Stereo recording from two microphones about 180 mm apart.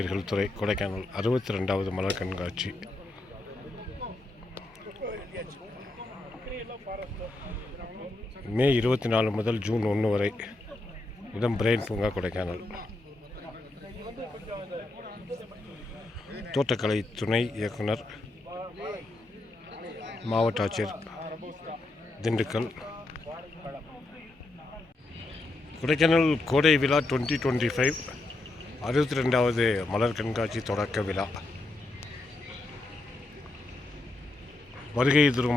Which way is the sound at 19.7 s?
75° right (ahead or behind).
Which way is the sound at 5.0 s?
50° right (ahead or behind).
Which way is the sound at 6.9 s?
45° right (ahead or behind).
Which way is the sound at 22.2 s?
Centre (ahead or behind).